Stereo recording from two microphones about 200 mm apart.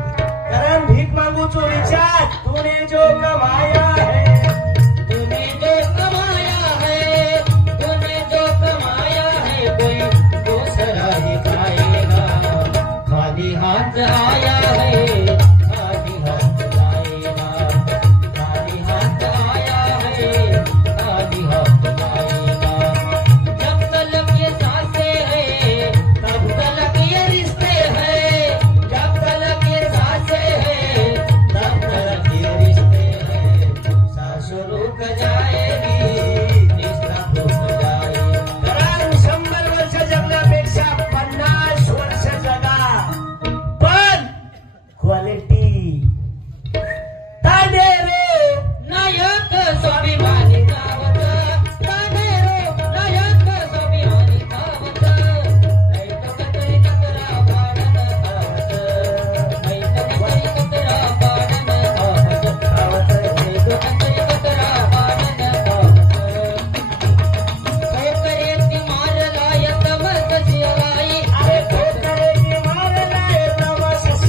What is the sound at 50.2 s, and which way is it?
Music, 50° left (ahead or behind).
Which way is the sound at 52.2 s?
50° left (ahead or behind).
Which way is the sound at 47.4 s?
50° left (ahead or behind).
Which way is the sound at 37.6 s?
50° left (ahead or behind).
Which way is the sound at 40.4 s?
50° left (ahead or behind).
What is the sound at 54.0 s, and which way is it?
Music, 50° left (ahead or behind).